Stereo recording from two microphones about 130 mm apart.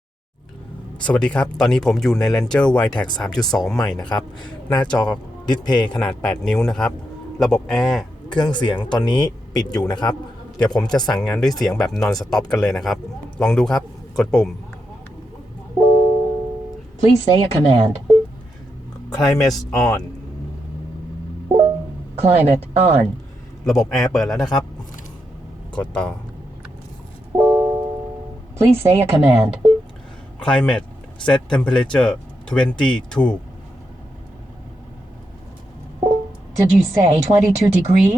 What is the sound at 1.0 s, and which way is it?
Speech, 10° left (ahead or behind).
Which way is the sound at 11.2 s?
5° left (ahead or behind).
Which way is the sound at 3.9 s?
35° left (ahead or behind).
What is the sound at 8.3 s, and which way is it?
Speech, 35° left (ahead or behind).